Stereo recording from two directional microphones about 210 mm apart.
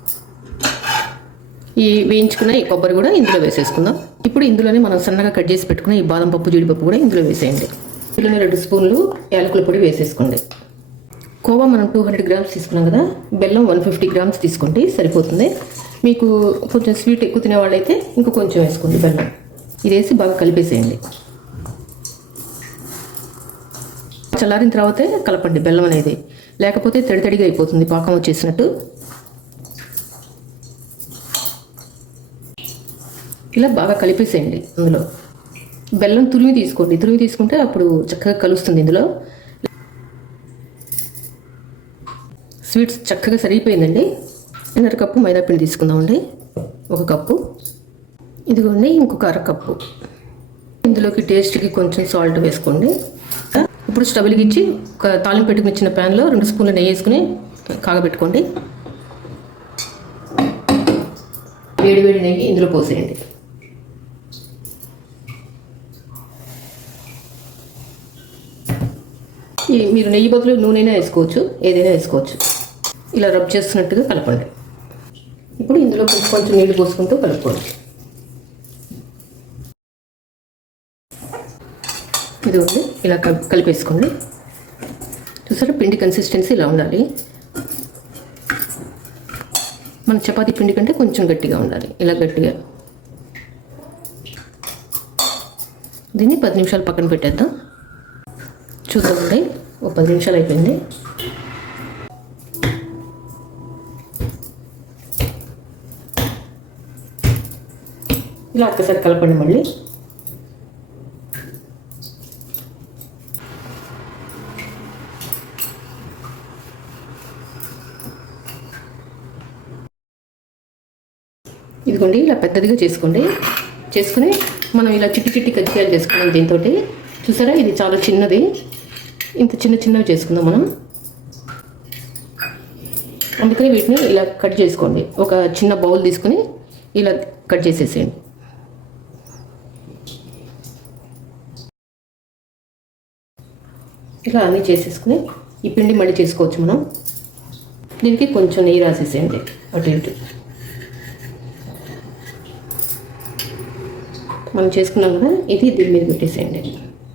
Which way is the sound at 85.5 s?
40° right (ahead or behind).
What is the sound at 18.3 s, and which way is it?
Speech, 25° right (ahead or behind).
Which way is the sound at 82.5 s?
45° right (ahead or behind).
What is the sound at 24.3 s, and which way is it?
Speech, 45° right (ahead or behind).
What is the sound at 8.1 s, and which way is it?
Speech, 35° right (ahead or behind).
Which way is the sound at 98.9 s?
45° right (ahead or behind).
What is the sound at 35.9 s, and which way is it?
A woman's voice, 40° right (ahead or behind).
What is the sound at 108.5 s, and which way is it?
A woman's voice, 35° right (ahead or behind).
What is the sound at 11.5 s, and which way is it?
Speech, 50° right (ahead or behind).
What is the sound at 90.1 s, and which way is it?
Speech, 45° right (ahead or behind).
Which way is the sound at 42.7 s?
50° right (ahead or behind).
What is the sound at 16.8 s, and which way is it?
Speech, 40° right (ahead or behind).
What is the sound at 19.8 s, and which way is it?
Speech, 40° right (ahead or behind).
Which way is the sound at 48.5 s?
45° right (ahead or behind).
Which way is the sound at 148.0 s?
25° right (ahead or behind).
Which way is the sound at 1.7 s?
45° right (ahead or behind).